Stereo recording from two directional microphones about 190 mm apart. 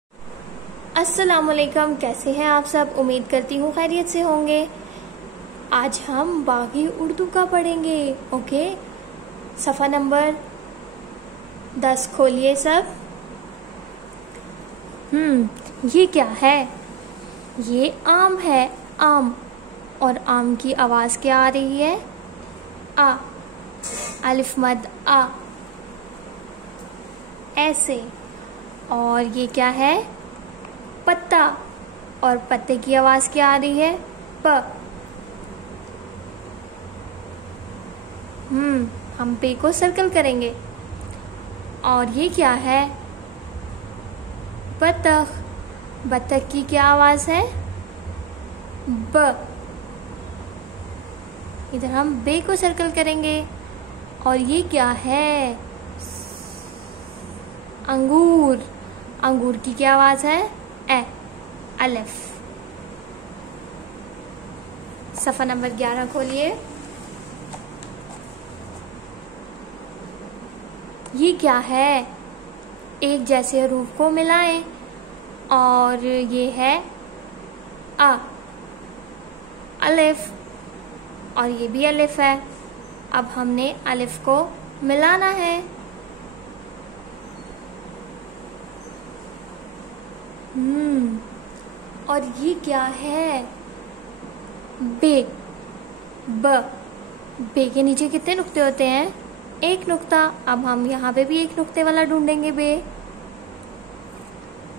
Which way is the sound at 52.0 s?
55° right (ahead or behind).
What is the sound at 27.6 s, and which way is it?
A woman's voice, 45° right (ahead or behind).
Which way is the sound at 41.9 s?
55° right (ahead or behind).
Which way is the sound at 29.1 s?
45° right (ahead or behind).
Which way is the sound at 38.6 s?
45° right (ahead or behind).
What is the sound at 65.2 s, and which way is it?
A woman's voice, 50° right (ahead or behind).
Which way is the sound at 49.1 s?
50° right (ahead or behind).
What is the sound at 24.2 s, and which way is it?
A woman's voice, 45° right (ahead or behind).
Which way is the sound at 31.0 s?
50° right (ahead or behind).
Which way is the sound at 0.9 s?
35° right (ahead or behind).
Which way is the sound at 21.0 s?
50° right (ahead or behind).